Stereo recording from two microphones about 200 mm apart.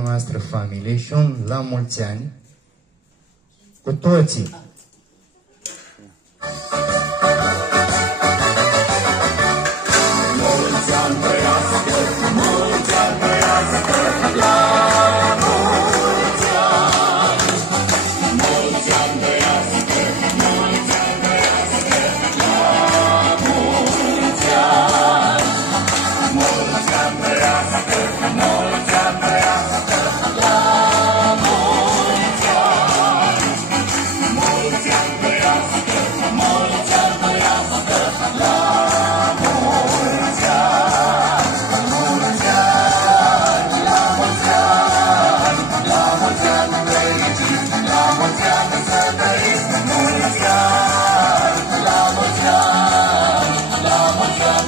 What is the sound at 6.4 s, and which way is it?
Music, 20° right (ahead or behind).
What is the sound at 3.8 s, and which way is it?
A man's voice, 20° right (ahead or behind).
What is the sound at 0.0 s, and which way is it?
A man's voice, 20° right (ahead or behind).